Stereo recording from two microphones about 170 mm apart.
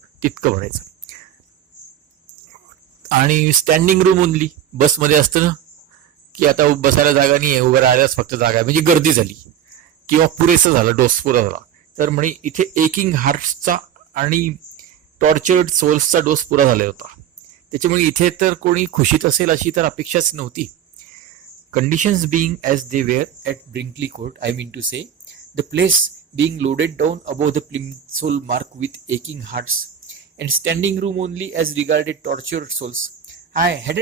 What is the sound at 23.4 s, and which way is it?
A man's voice, 90° right.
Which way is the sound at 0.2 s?
50° right (ahead or behind).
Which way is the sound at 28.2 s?
90° right.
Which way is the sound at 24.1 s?
70° right (ahead or behind).